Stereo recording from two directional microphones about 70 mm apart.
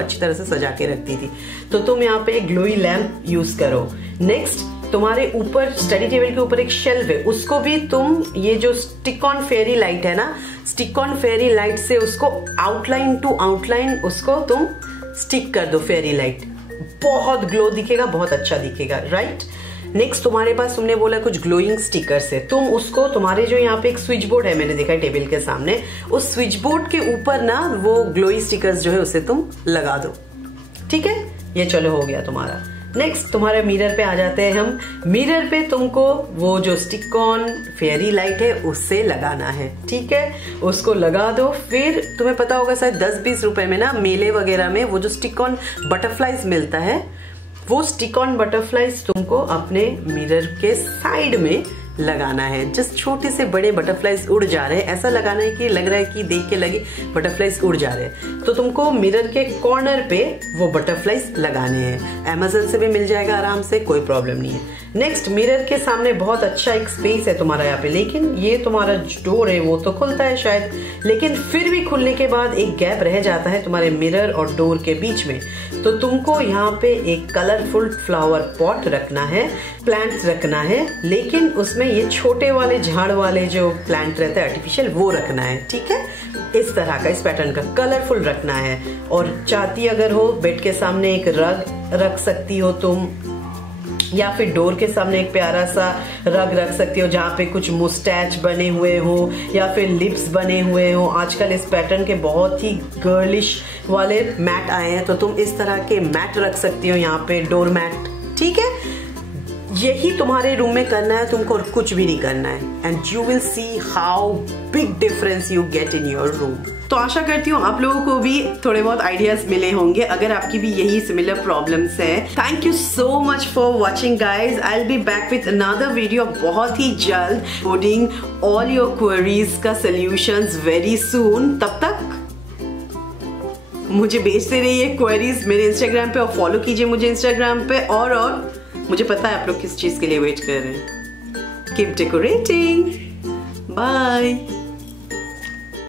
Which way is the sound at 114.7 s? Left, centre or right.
Right.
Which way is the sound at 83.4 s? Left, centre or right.
Right.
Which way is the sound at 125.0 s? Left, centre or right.
Centre.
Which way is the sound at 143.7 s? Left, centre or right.
Centre.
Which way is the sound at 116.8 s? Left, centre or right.
Centre.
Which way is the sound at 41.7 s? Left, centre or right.
Right.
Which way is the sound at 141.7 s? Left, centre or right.
Centre.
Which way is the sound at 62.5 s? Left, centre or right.
Right.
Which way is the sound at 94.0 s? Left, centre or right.
Right.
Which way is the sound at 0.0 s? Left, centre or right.
Right.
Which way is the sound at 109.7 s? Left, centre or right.
Right.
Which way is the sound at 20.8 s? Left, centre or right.
Right.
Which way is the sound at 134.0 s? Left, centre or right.
Centre.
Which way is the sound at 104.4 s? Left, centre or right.
Right.